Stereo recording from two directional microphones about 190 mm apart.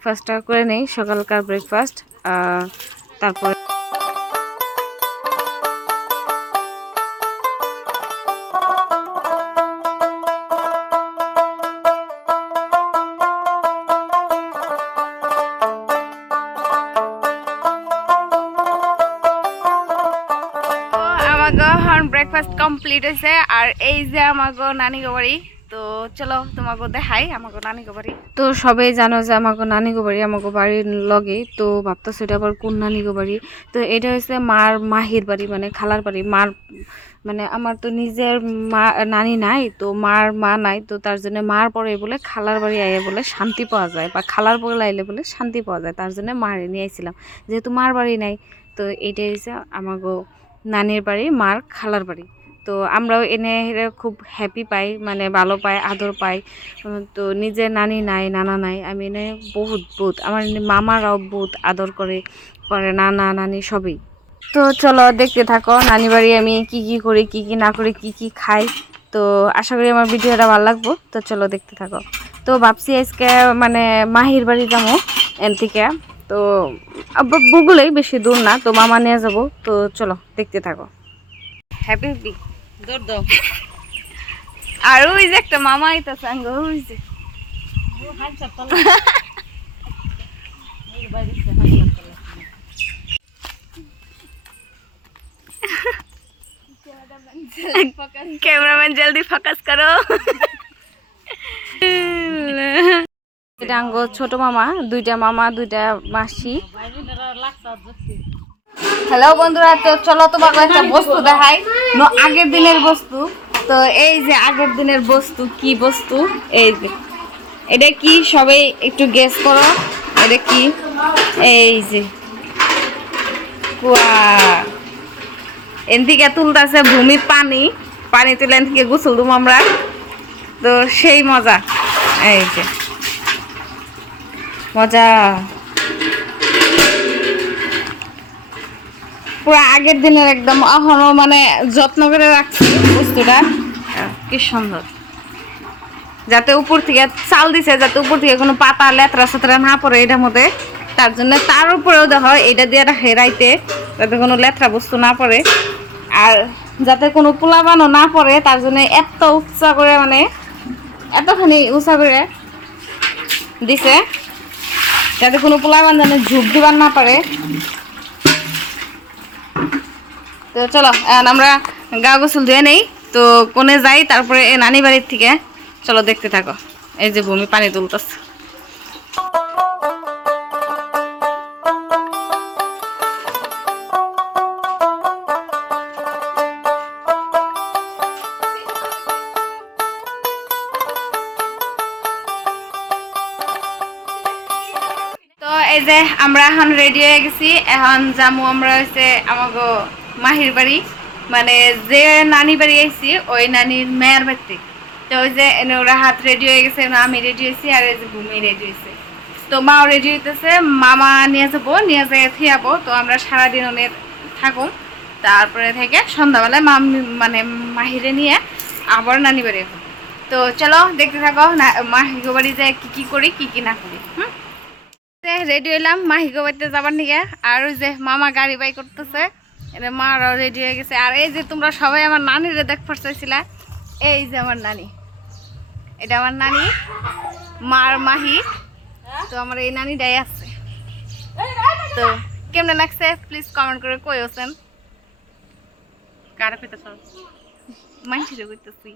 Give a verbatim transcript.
ব্রেকফাস্টটা করে নেই, সকালকার ব্রেকফাস্ট। তারপরে ব্রেকফাস্ট কমপ্লিট হয়েছে। আর এই যে আমাগো নানি বাড়ি, তো চলো তোমাকে দেখাই আমাকে নানি বাড়ি। তো সবাই জানো যে আমাকে নানি বাড়ি আমাকে বাড়ির লগে, তো ভাবতেছো এটা আবার কোন নানি বাড়ি। তো এটা হচ্ছে মার মাহির বাড়ি, মানে খালার বাড়ি। মার মানে আমার তো নিজের মা নানি নাই, তো মার মা নাই, তো তার জন্য মার পরে বলে খালার বাড়ি আইলে বলে শান্তি পাওয়া যায়, বা খালার বলে আইলে বলে শান্তি পাওয়া যায়, তার জন্য মারে নিয়ে আইছিলাম, যেহেতু মার বাড়ি নাই। তো এইটাই হচ্ছে আমাকে নানির বাড়ি, মার খালার বাড়ি। তো আমরাও এনে খুব হ্যাপি পাই, মানে ভালো পাই, আদর পাই। তো নিজের নানি নাই, নানা নাই, আমি এনে বহুত বহুত আমার মামারাও বহুত আদর করে করে নানা নানি সবই। তো চলো দেখতে থাকো নানি বাড়ি আমি কি কি করি, কি কি না করি, কি কি খাই। তো আশা করি আমার ভিডিওটা ভালো লাগবো। তো চলো দেখতে থাকো। তো ভাবছি আজকে মানে মাহির বাড়ি যাবো এন থেকে, তো বগুলেই বেশি দূর না, তো মামা নিয়ে যাবো। তো চলো দেখতে থাকো। হ্যাপি দৌড় দাও। আর ওই যে একটা মামা আইতাছে আঙ্গ, ওই যে ক্যামেরাম্যান জলদি ফোকাস করো। এটা আঙ্গ ছোট মামা, দুইটা মামা দুইটা মাসি। হ্যালো বন্ধুরা, তো চলো তোমাকে একটা বস্তু দেখাই, আগের দিনের বস্তু। তো এই যে আগের দিনের বস্তু, কি বস্তু, এই যে এটা কি সবাই একটু গেস করো, এটা কি? এই যে কুয়া, এন থেকে তুলতেছে ভূমি পানি, পানি তুলে এন থেকে গোসল দিম আমরা, তো সেই মজা। এই যে মজা, পুরো আগের দিনের একদম, এখনো মানে যত্ন করে রাখছি বস্তুটা, কি সুন্দর। যাতে উপর থেকে চাল দিছে, যাতে উপর থেকে কোনো পাতা লেতরা সেতরা না পড়ে এটার মধ্যে, তার জন্য তার উপরেও দেখো এটা দিয়ে রাখে রাইতে, যাতে কোনো লেতরা বস্তু না পড়ে, আর যাতে কোনো পোলাবানো না পড়ে, তার জন্য এত উঁচা করে, মানে এতখানি উঁচা করে দিছে, যাতে কোনো পোলাবান যেন ঝুঁক দিবার না পারে। তো চলো আমরা গা গোসল ধুয়ে নেই, তো কোনে যাই, তারপরে নানি বাড়ির থেকে চলো দেখতে থাকো। এই যে ভূমি পানি তুলতেছে। তো এই যে আমরা এখন রেডি হয়ে গেছি, এখন যাবো আমরা হচ্ছে আমাকে মাহির বাড়ি, মানে যে নানি বাড়ি আইছি ওই নানির মেয়ের বাড়িতে। তো ওই যে এনে ওরা হাত রেডি হয়ে গেছে, আমি রেডি হয়েছি, আর এই যে ভূমি রেডি হয়েছে। তো মাও রেডি হইতেছে, মামা নিয়ে যাবো, নিয়ে যাই থিয়াবো। তো আমরা সারাদিন অনেক থাকুন, তারপরে থেকে সন্ধ্যাবেলায় মাম মানে মাহিরে নিয়ে আবার নানি বাড়ি। তো চলো দেখতে থাকো মাহির বাড়ি যায় কি কি করি, কি কি না করি। হুম, রেডি হইলাম মাহির বাড়িতে যাবার নিয়ে। আর ওই যে মামা গাড়ি বাই করতেছে, এটা মারাও রেডি হয়ে গেছে। আর এই যে তোমরা সবাই আমার নানিরে দেখতে চাইছিলা, এই যে আমার নানি, এটা আমার নানি মার মাহি। তো আমার এই নানিটাই আছে। তো কেমন লাগছে প্লিজ কমেন্ট করে কইওছেন। কারা পেতেছ মানছিরে কইতেছি।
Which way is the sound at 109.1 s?
5° right (ahead or behind).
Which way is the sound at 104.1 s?
10° right (ahead or behind).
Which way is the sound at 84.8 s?
Centre (ahead or behind).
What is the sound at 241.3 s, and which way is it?
A woman's voice, 15° right (ahead or behind).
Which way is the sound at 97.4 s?
45° left (ahead or behind).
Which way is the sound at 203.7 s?
Centre (ahead or behind).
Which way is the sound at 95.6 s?
5° left (ahead or behind).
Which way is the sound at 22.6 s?
Centre (ahead or behind).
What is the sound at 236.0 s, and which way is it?
A woman's voice, 10° right (ahead or behind).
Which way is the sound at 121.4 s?
30° left (ahead or behind).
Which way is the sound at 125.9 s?
5° left (ahead or behind).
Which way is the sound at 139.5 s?
15° left (ahead or behind).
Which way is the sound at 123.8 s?
15° left (ahead or behind).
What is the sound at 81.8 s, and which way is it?
A woman's voice, 5° left (ahead or behind).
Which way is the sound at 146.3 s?
15° left (ahead or behind).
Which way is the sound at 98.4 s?
Centre (ahead or behind).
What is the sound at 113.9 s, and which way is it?
A woman's voice, 55° left (ahead or behind).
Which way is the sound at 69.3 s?
Centre (ahead or behind).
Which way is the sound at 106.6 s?
35° right (ahead or behind).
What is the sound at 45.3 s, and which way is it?
Speech, 15° right (ahead or behind).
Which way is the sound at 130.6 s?
15° left (ahead or behind).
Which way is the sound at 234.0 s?
20° right (ahead or behind).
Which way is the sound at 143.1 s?
30° left (ahead or behind).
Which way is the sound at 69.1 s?
15° left (ahead or behind).